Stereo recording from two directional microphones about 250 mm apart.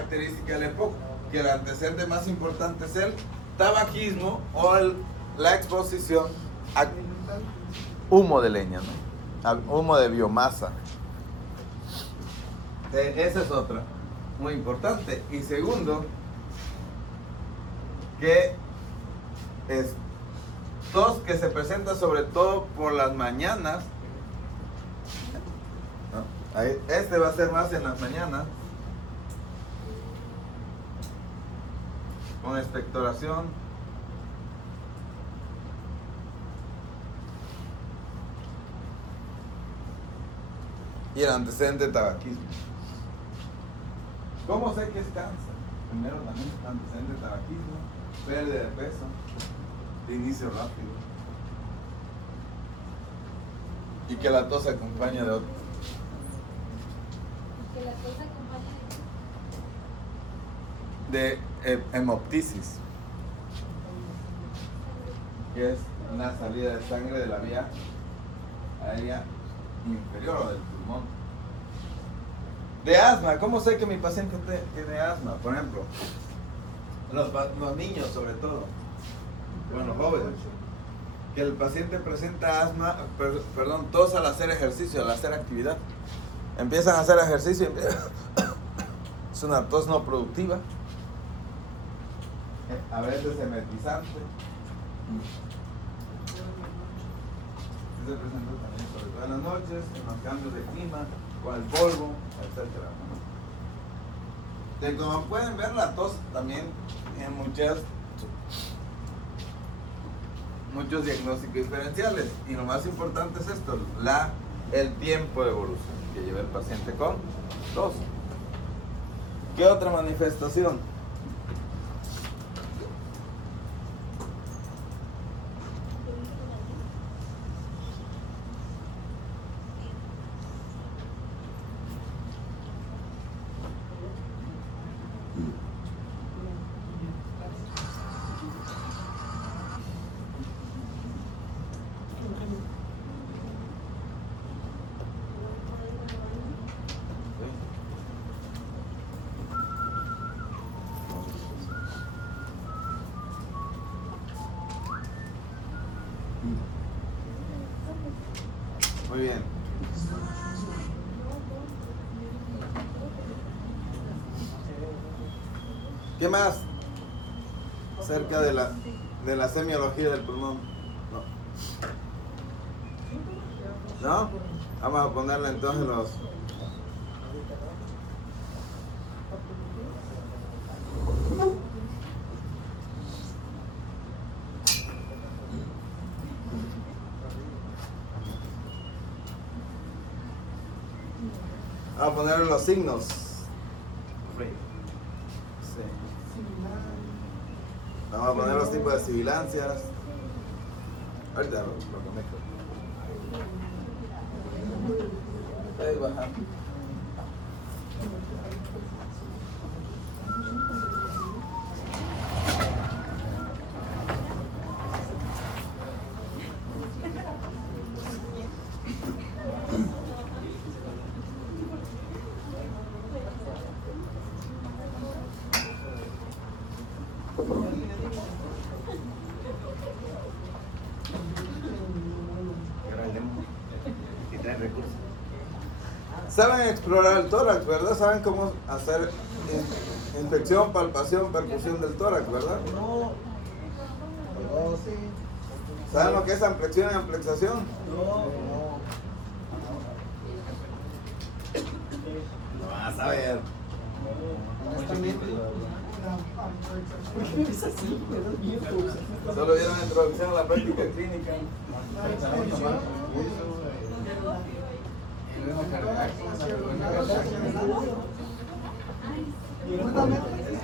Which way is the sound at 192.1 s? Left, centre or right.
Left.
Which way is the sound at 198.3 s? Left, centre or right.
Left.